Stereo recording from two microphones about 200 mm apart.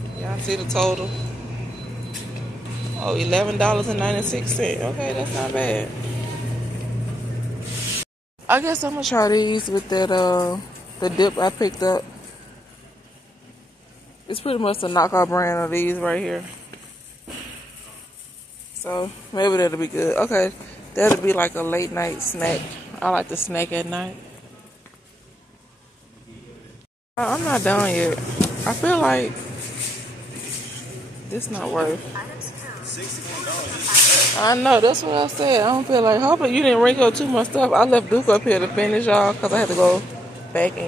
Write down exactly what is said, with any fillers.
Y'all see the total? Oh, eleven dollars and ninety-six cents. Okay, that's not bad. I guess I'm gonna try these with that uh the dip I picked up. It's pretty much a knockoff brand of these right here. So maybe that'll be good. Okay, that'll be like a late night snack. I like to snack at night. I'm not done yet. I feel like this not worth. I know, that's what I said. I don't feel like, hopefully you didn't wrinkle too much stuff. I left Duke up here to finish y'all because I had to go back in.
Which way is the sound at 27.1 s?
5° left (ahead or behind).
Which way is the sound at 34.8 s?
20° right (ahead or behind).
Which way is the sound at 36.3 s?
Centre (ahead or behind).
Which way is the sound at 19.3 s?
20° left (ahead or behind).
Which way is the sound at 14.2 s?
30° left (ahead or behind).